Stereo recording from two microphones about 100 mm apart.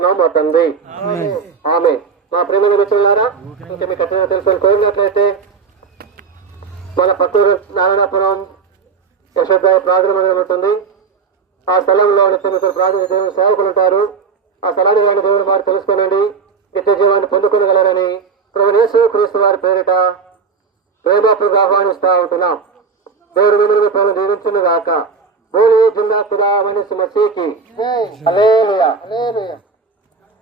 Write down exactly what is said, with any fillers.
మా తండ్రి ఆమె. మా ప్రేమైన మిత్రులారా, ఇంకా మీకు ఖచ్చితంగా తెలుసుకొని కోరినట్లయితే మన పక్కూరు నారాయణపురం యశోదాయ ప్రార్థన మందిరం ఉంటుంది. ఆ స్థలంలో తొమ్మిది ప్రార్థన దేవుని సేవకులు ఉంటారు. ఆ స్థలానికి వారిని దేవుని వారు తెలుసుకోనండి, నిత్య జీవాన్ని పొందుకోగలరని ప్రభువు యేసు క్రీస్తు వారి పేరిట ప్రేమపూర్వకంగా ఆహ్వానిస్తా ఉంటున్నాం. దేవుడు మిమ్మల్ని మిమ్మల్ని దీవించును గాక. బోలే జిల్లా ఖుదా మసీహ్ కి హల్లెలూయా.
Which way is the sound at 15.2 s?
45° left (ahead or behind).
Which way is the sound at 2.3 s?
50° left (ahead or behind).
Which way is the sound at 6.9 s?
50° left (ahead or behind).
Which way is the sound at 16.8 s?
50° left (ahead or behind).